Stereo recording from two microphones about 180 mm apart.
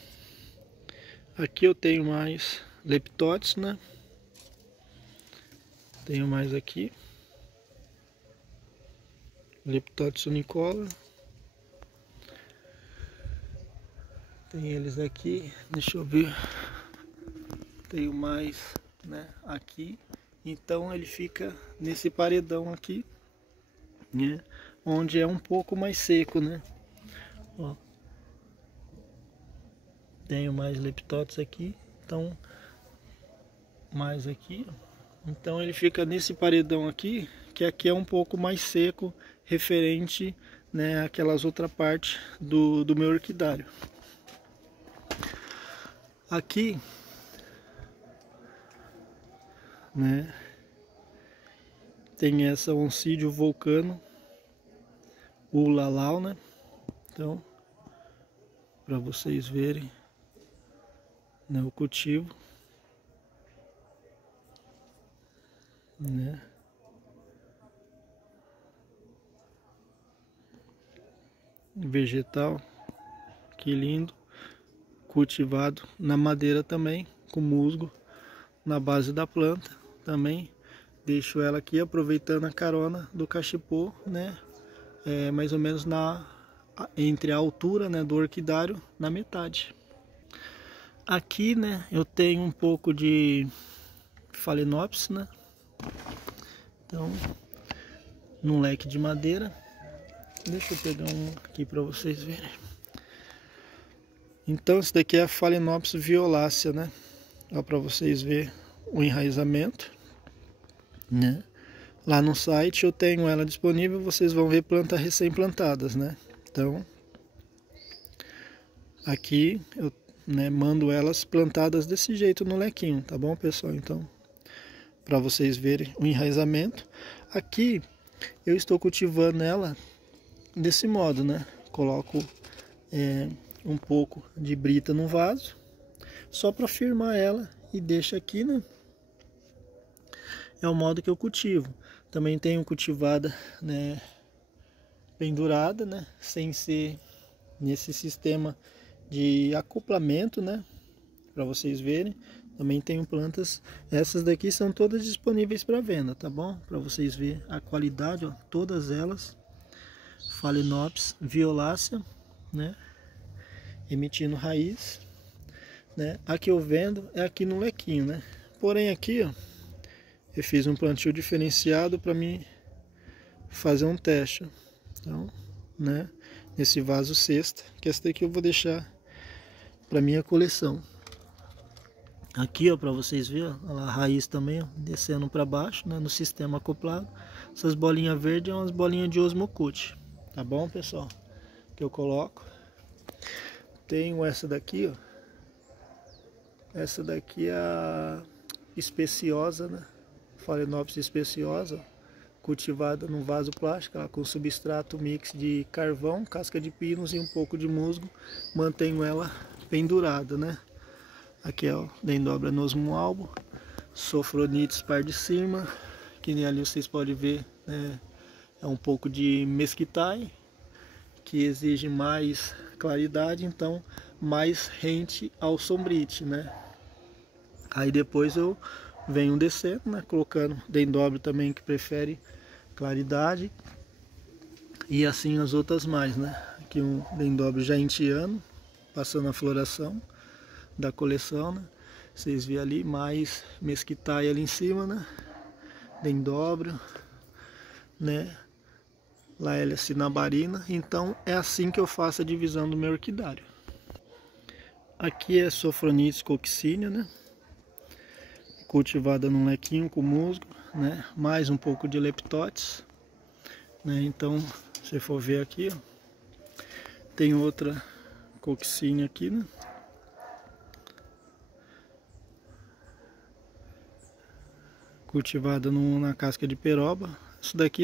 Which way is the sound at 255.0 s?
5° right (ahead or behind).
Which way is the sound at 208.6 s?
10° right (ahead or behind).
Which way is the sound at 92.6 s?
10° right (ahead or behind).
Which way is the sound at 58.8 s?
5° right (ahead or behind).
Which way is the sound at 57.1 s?
5° right (ahead or behind).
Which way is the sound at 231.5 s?
5° left (ahead or behind).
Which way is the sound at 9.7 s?
5° right (ahead or behind).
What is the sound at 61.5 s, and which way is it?
Speech, centre (ahead or behind).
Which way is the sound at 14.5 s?
15° right (ahead or behind).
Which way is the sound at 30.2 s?
10° right (ahead or behind).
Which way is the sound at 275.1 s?
Centre (ahead or behind).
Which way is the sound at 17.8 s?
5° right (ahead or behind).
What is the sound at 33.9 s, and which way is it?
Speech, 10° right (ahead or behind).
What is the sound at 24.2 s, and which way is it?
Speech, 10° left (ahead or behind).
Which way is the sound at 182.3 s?
10° right (ahead or behind).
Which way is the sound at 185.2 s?
10° right (ahead or behind).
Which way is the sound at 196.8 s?
10° right (ahead or behind).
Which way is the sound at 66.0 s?
Centre (ahead or behind).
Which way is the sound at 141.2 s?
Centre (ahead or behind).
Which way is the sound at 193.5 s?
20° right (ahead or behind).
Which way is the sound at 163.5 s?
5° right (ahead or behind).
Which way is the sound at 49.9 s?
5° right (ahead or behind).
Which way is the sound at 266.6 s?
5° left (ahead or behind).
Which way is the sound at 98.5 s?
10° right (ahead or behind).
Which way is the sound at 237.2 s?
5° right (ahead or behind).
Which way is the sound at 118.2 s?
5° right (ahead or behind).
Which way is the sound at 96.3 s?
20° right (ahead or behind).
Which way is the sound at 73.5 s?
Centre (ahead or behind).